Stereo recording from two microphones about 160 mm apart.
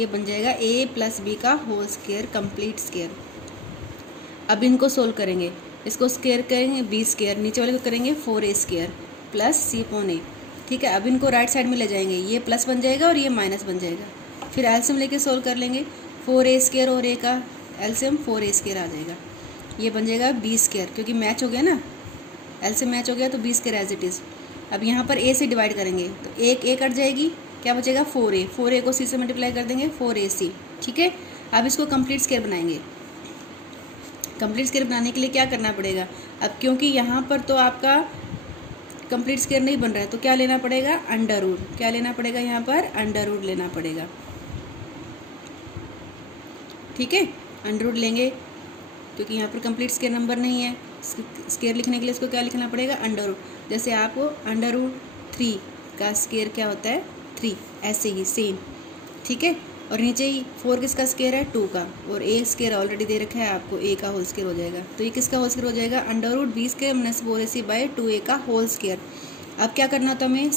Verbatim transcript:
ये बन जाएगा ए प्लस बी का होल स्क्वायर कंप्लीट स्क्वायर। अब इनको सोल्व करेंगे, इसको स्क्वायर करेंगे बी स्क्वायर, नीचे वाले को करेंगे फोर ए स्क्वायर प्लस सी पॉन ए। ठीक है, अब इनको राइट साइड में ले जाएंगे, ये प्लस बन जाएगा और ये माइनस बन जाएगा। फिर एलसीएम लेके सोल्व कर लेंगे, फोर ए स्क्वायर और ए का एलसीएम फोर ए स्क्वायर आ जाएगा। ये बन जाएगा बी स्क्वायर, क्योंकि मैच हो गया ना, एलसीएम मैच हो गया तो B square as it is. अब यहाँ पर ए से डिवाइड करेंगे तो एक ए कट जाएगी, क्या बचेगा फोर ए, फोर ए को सी से मल्टीप्लाई कर देंगे फोर ए सी। ठीक है, अब इसको कंप्लीट स्क्वायर बनाएंगे। कंप्लीट स्क्वायर बनाने के लिए क्या करना पड़ेगा, अब क्योंकि यहाँ पर तो आपका कंप्लीट स्क्वायर नहीं बन रहा है तो क्या लेना पड़ेगा, अंडर रूट। क्या लेना पड़ेगा यहाँ पर, अंडर रूट लेना पड़ेगा। ठीक है, अंडर रूट लेंगे क्योंकि यहाँ पर कंप्लीट स्क्वायर नंबर नहीं है, स्क्वायर लिखने के लिए इसको क्या लिखना पड़ेगा, अंडर रूट। जैसे आपको अंडर रूट थ्री का स्क्वायर क्या होता है, थ्री, ऐसे ही सेम। ठीक है, और नीचे ही फोर किसका स्क्वायर है, टू का, और ए स्क्वायर ऑलरेडी दे रखा है आपको, ए का होल स्क्वायर हो जाएगा। तो ये किसका होल स्क्वायर हो जाएगा, under root B square minus four A C by two ए का होल स्क्वायर। अब क्या करना होता है हमें,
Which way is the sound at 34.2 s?
75° left (ahead or behind).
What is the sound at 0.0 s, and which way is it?
A woman's voice, 75° left (ahead or behind).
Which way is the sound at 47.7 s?
75° left (ahead or behind).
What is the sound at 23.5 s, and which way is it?
A woman's voice, 75° left (ahead or behind).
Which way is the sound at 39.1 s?
70° left (ahead or behind).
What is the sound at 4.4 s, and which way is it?
A woman's voice, 75° left (ahead or behind).